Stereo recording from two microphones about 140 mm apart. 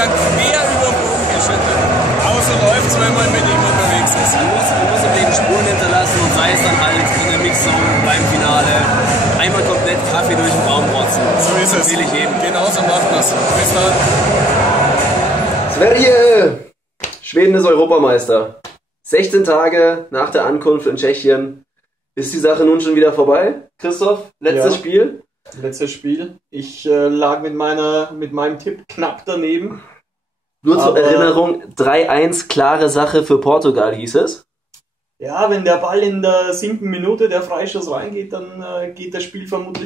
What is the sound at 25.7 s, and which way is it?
A man's voice, 20° right (ahead or behind).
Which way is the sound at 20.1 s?
15° left (ahead or behind).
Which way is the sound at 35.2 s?
20° right (ahead or behind).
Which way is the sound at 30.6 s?
10° left (ahead or behind).